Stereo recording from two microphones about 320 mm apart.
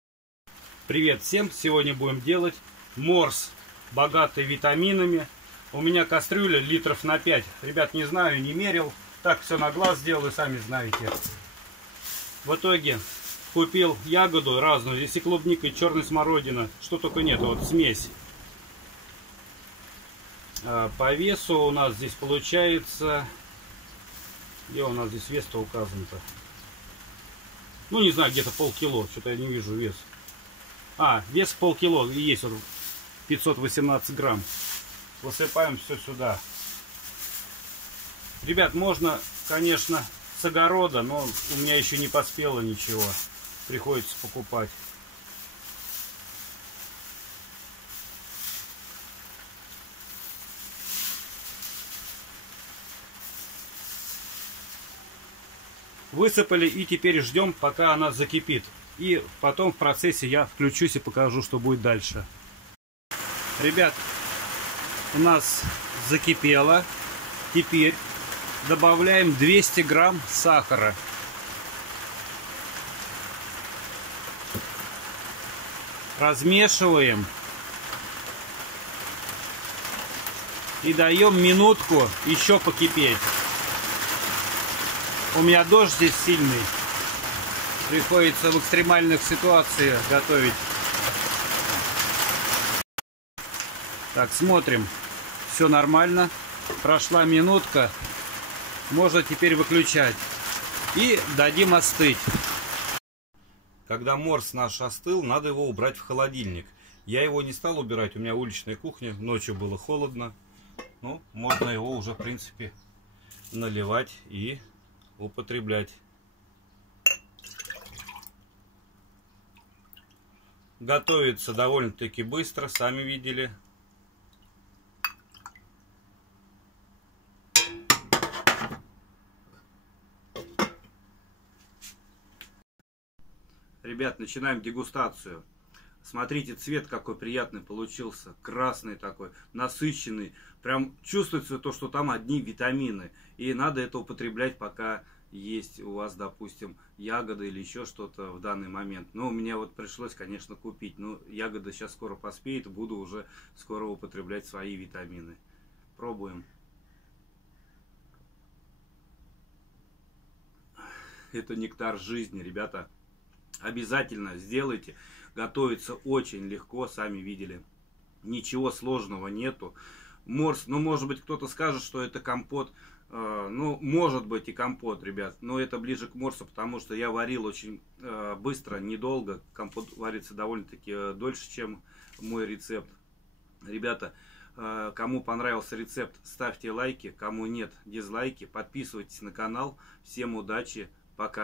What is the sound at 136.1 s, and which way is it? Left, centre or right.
Speech, centre.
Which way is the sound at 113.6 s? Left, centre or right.
Centre.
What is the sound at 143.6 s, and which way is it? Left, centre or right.
Speech, centre.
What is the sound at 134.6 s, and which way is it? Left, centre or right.
Speech, centre.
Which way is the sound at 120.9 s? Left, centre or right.
Centre.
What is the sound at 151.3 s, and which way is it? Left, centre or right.
Speech, centre.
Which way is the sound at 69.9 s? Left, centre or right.
Right.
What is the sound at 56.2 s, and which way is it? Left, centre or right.
Speech, right.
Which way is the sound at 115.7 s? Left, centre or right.
Right.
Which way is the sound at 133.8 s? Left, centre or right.
Centre.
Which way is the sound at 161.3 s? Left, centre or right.
Centre.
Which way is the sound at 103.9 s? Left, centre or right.
Right.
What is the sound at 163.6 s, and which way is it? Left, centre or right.
Speech, centre.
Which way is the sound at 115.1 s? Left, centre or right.
Right.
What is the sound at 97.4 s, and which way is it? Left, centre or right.
Speech, right.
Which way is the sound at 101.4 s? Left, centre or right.
Right.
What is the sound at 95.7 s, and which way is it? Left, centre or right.
Speech, right.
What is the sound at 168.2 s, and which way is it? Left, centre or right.
Speech, centre.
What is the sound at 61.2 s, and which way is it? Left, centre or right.
Speech, right.